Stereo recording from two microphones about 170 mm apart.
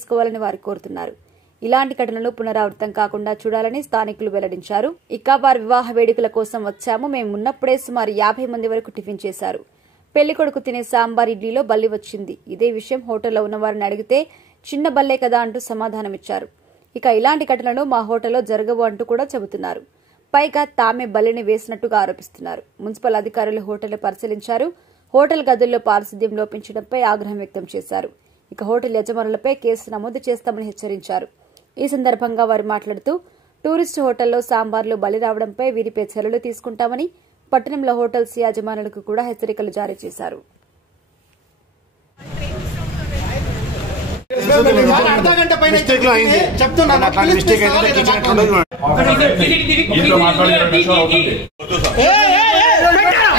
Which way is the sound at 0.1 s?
20° right (ahead or behind).